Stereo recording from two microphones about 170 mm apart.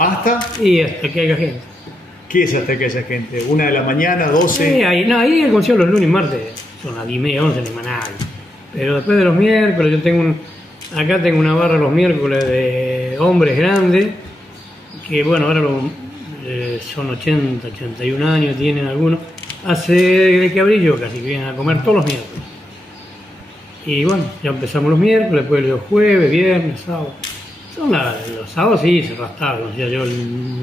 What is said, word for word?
¿Hasta? Y hasta que haya gente. ¿Qué es hasta que haya gente? ¿Una de la mañana, doce? Sí, ahí, no, ahí el concierto los lunes y martes son las diez y media, once, ni más nadie. Pero después de los miércoles, yo tengo un, acá tengo una barra los miércoles de hombres grandes, que bueno, ahora lo, eh, son ochenta, ochenta y un años, tienen algunos. Hace de que abrí yo casi, que vienen a comer todos los miércoles. Y bueno, ya empezamos los miércoles, después los jueves, viernes, sábado. Son la, los sábados sí, se rastaba, o sea, yo el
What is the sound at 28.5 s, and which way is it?
Speech, centre (ahead or behind).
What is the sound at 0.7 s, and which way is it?
Speech, centre (ahead or behind).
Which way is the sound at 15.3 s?
5° left (ahead or behind).